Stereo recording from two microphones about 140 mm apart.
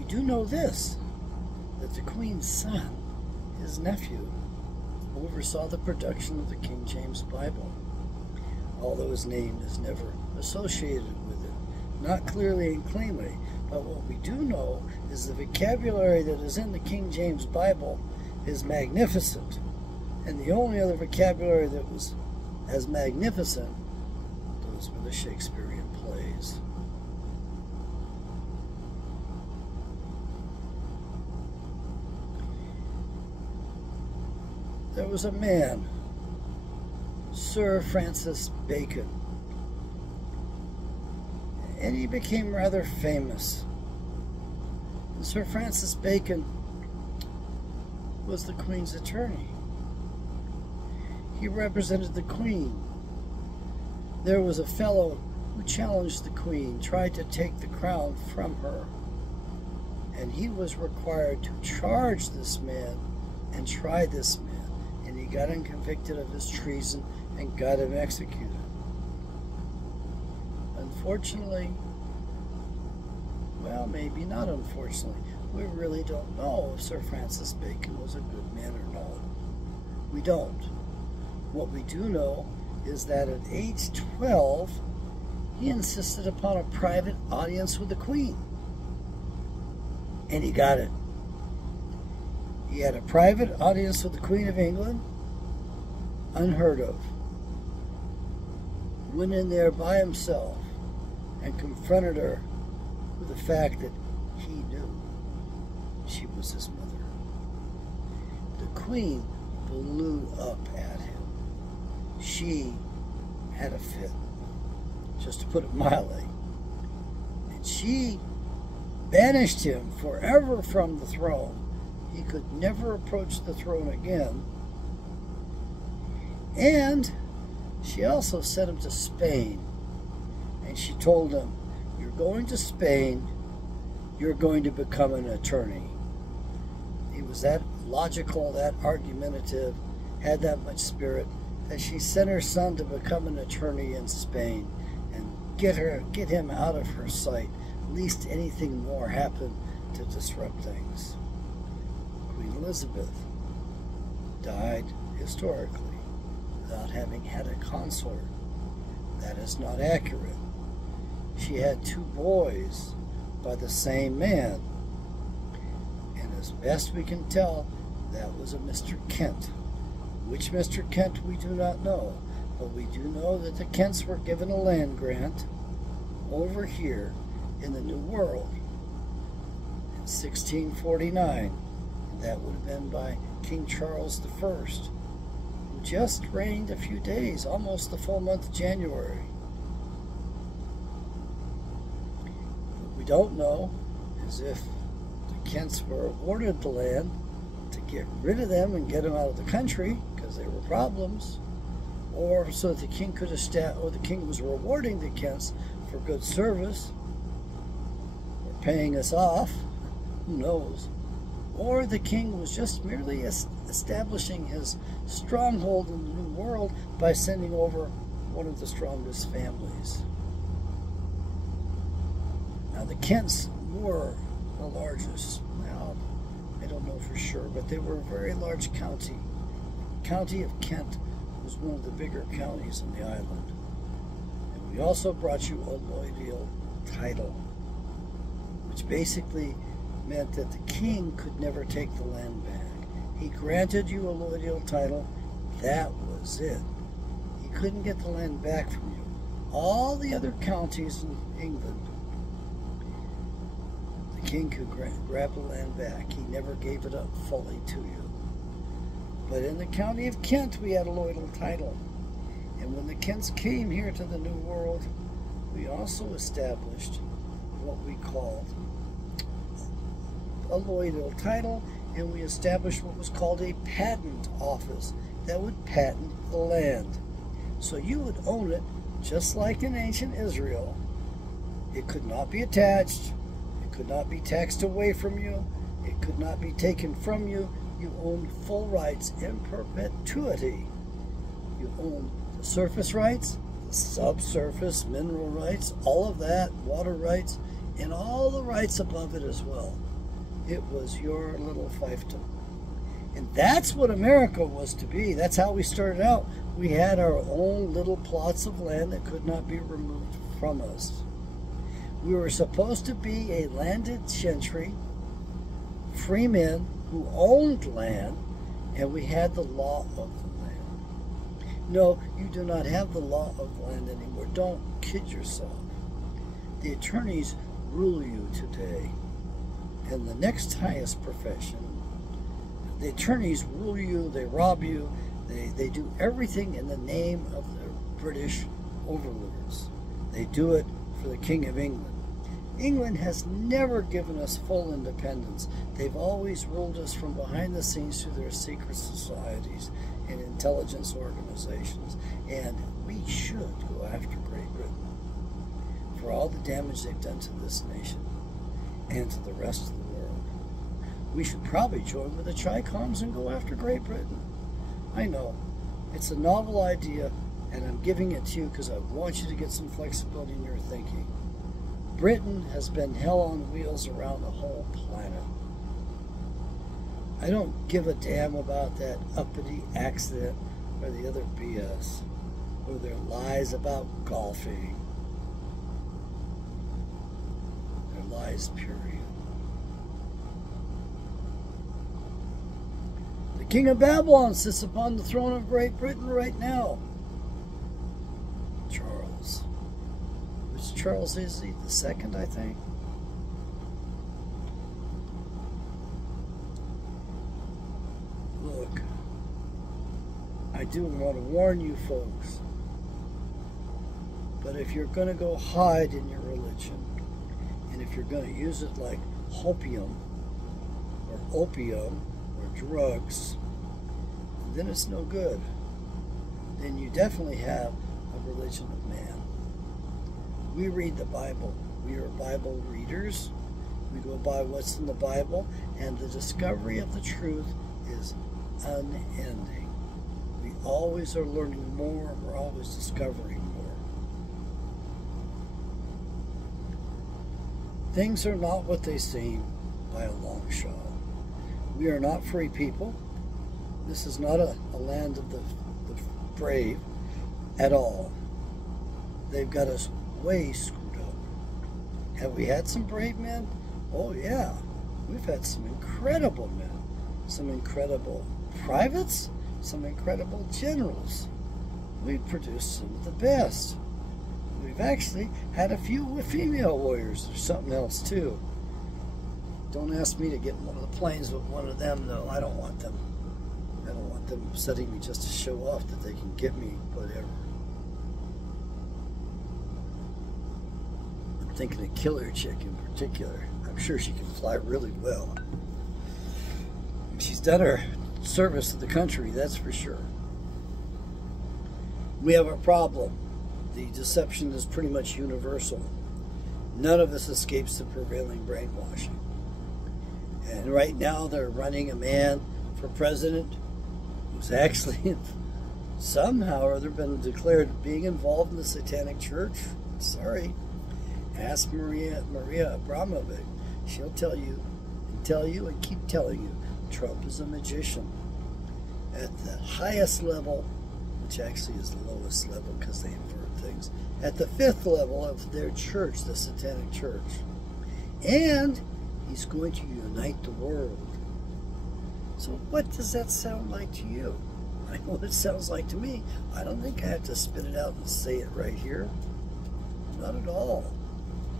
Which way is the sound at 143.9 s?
Centre (ahead or behind).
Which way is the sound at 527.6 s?
Centre (ahead or behind).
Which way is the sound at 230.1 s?
Centre (ahead or behind).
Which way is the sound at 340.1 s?
Centre (ahead or behind).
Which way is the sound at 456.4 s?
Centre (ahead or behind).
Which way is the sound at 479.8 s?
5° left (ahead or behind).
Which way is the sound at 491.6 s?
Centre (ahead or behind).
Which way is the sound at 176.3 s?
Centre (ahead or behind).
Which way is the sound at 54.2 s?
Centre (ahead or behind).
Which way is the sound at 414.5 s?
Centre (ahead or behind).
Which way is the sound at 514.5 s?
Centre (ahead or behind).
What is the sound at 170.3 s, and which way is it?
Speech, centre (ahead or behind).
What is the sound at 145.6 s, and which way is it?
Speech, centre (ahead or behind).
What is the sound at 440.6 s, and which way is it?
Speech, centre (ahead or behind).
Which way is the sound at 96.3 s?
Centre (ahead or behind).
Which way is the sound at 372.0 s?
Centre (ahead or behind).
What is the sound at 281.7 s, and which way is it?
Speech, centre (ahead or behind).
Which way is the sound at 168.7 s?
Centre (ahead or behind).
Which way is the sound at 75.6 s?
Centre (ahead or behind).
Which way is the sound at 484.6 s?
Centre (ahead or behind).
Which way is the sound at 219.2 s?
5° left (ahead or behind).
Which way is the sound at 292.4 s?
Centre (ahead or behind).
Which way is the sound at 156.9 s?
Centre (ahead or behind).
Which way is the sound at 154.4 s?
Centre (ahead or behind).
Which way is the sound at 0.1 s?
Centre (ahead or behind).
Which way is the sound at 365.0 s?
5° left (ahead or behind).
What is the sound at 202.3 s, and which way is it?
Speech, centre (ahead or behind).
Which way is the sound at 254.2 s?
Centre (ahead or behind).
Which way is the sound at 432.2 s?
Centre (ahead or behind).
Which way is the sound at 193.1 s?
Centre (ahead or behind).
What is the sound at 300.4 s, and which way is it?
Speech, centre (ahead or behind).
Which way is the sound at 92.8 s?
Centre (ahead or behind).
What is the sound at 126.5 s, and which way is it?
Speech, centre (ahead or behind).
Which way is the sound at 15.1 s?
Centre (ahead or behind).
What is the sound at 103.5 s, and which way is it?
Speech, centre (ahead or behind).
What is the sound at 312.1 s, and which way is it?
Speech, centre (ahead or behind).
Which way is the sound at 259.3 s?
Centre (ahead or behind).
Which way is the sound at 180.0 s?
Centre (ahead or behind).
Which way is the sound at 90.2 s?
Centre (ahead or behind).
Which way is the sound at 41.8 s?
Centre (ahead or behind).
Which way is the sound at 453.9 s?
Centre (ahead or behind).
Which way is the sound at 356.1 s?
Centre (ahead or behind).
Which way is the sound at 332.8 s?
Centre (ahead or behind).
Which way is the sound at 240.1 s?
Centre (ahead or behind).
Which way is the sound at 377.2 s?
Centre (ahead or behind).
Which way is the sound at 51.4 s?
Centre (ahead or behind).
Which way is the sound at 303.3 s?
Centre (ahead or behind).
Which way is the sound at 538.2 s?
Centre (ahead or behind).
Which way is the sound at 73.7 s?
Centre (ahead or behind).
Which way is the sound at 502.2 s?
Centre (ahead or behind).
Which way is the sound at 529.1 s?
Centre (ahead or behind).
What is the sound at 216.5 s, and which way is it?
Speech, centre (ahead or behind).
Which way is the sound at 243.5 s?
Centre (ahead or behind).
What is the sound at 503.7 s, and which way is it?
Speech, centre (ahead or behind).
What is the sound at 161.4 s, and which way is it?
Speech, centre (ahead or behind).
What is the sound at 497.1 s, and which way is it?
Speech, 5° right (ahead or behind).